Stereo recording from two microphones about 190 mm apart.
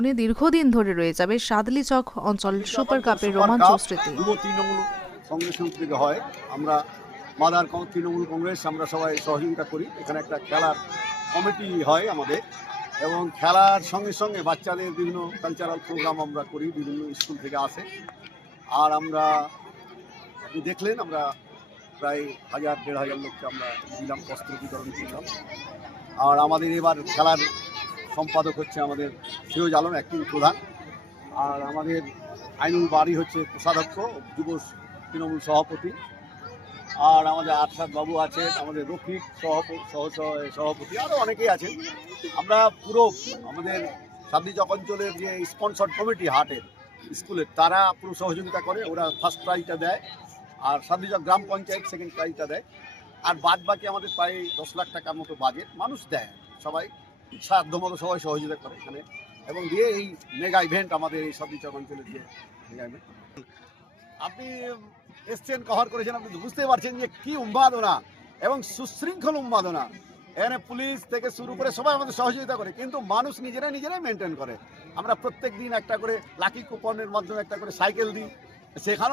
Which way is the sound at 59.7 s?
30° right (ahead or behind).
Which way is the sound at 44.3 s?
25° right (ahead or behind).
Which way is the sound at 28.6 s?
30° right (ahead or behind).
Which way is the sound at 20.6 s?
25° right (ahead or behind).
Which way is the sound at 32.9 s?
25° right (ahead or behind).